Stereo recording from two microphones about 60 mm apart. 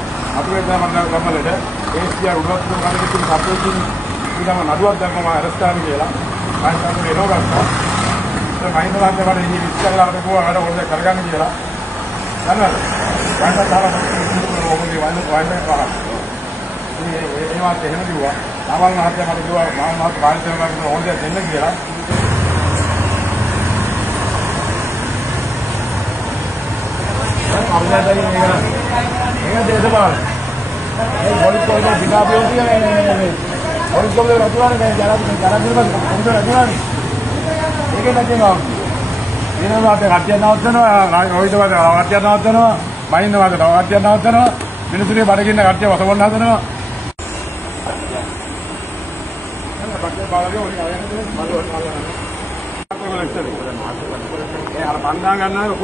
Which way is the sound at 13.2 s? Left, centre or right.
Right.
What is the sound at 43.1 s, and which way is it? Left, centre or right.
A man's voice, right.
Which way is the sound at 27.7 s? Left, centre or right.
Centre.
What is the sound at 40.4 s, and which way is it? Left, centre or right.
Speech, right.